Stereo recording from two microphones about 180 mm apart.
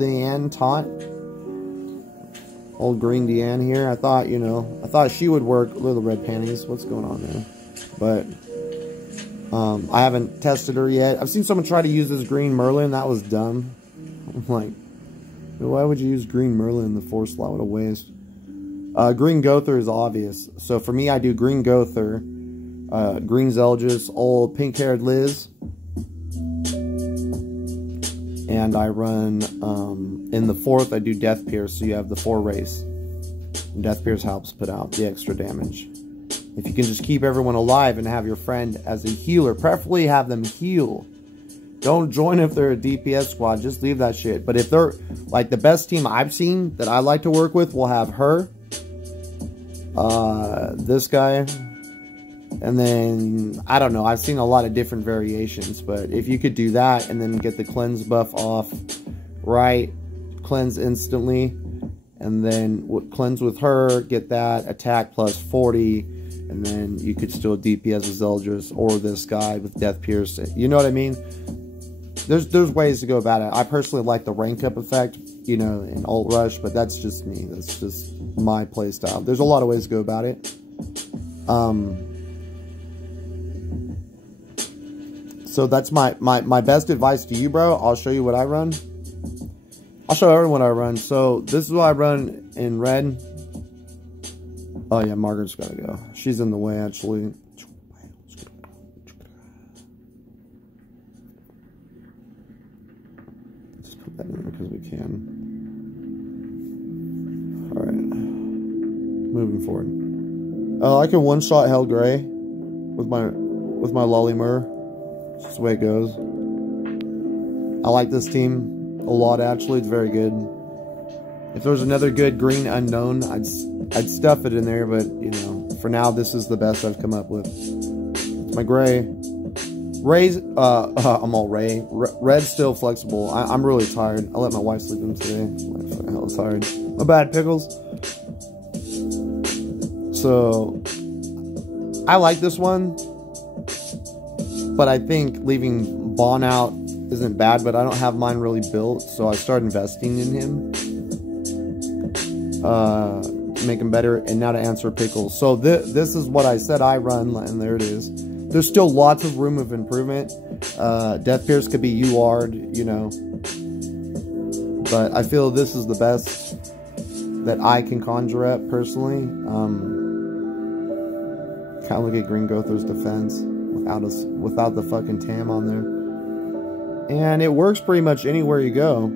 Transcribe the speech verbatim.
Deanne taught. Old green Deanne here. I thought, you know, I thought she would work. Little red panties. What's going on there? But um, I haven't tested her yet. I've seen someone try to use this green Merlin. That was dumb. I'm like, why would you use green Merlin in the four slot? What a waste. Uh, green Gother is obvious. So for me, I do green Gother, uh, green Zeldris, old pink-haired Liz. And I run, um, in the fourth, I do Death Pierce, so you have the four race. Death Pierce helps put out the extra damage. If you can just keep everyone alive and have your friend as a healer, preferably have them heal. Don't join if they're a D P S squad, just leave that shit. But if they're, like the best team I've seen that I like to work with, will have her, uh, this guy, and then, I don't know, I've seen a lot of different variations, but if you could do that and then get the cleanse buff off, right, cleanse instantly, and then cleanse with her, get that, attack plus forty, and then you could still D P S with Zeldris or this guy with Death Pierce. You know what I mean? There's there's ways to go about it. I personally like the rank up effect, you know, in Ult Rush, but that's just me. That's just my play style. There's a lot of ways to go about it. Um... So that's my, my, my best advice to you, bro. I'll show you what I run. I'll show everyone what I run. So this is what I run in red. Oh yeah, Margaret's gotta go. She's in the way, actually. Just put that in there because we can. Alright. Moving forward. Uh, I can one-shot Hell Grey with my with my Lolimur. That's the way it goes. I like this team a lot, actually. It's very good. If there was another good green unknown, I'd I'd stuff it in there, but, you know, for now, this is the best I've come up with. It's my gray. Ray's, uh, uh, I'm all Ray. R Red's still flexible. I I'm really tired. I let my wife sleep in today. I'm like, hell tired. My bad, Pickles. So, I like this one. But I think leaving Vaughn out isn't bad, but I don't have mine really built, so I started investing in him uh, to make him better. And now to answer Pickles. So th this is what I said I run, and there it is. There's still lots of room of improvement. Uh, Death Pierce could be U R'd, you know. But I feel this is the best that I can conjure up, personally. Um, kind of look at Green Gother's defense. Without, a, without the fucking Tam on there. And it works pretty much anywhere you go.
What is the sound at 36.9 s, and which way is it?
Music, 10° left (ahead or behind).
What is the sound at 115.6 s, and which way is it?
Speech, 15° left (ahead or behind).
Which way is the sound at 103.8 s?
10° left (ahead or behind).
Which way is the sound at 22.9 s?
15° left (ahead or behind).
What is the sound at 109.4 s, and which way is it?
Music, 10° left (ahead or behind).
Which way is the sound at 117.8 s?
15° left (ahead or behind).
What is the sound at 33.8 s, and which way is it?
Music, 10° left (ahead or behind).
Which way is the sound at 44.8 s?
10° left (ahead or behind).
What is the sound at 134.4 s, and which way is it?
Speech, 15° left (ahead or behind).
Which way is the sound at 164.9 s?
15° left (ahead or behind).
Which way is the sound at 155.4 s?
10° left (ahead or behind).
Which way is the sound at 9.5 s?
15° left (ahead or behind).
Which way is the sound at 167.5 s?
15° left (ahead or behind).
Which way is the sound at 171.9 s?
15° left (ahead or behind).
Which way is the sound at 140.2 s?
10° left (ahead or behind).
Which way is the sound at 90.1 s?
10° left (ahead or behind).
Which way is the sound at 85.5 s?
15° left (ahead or behind).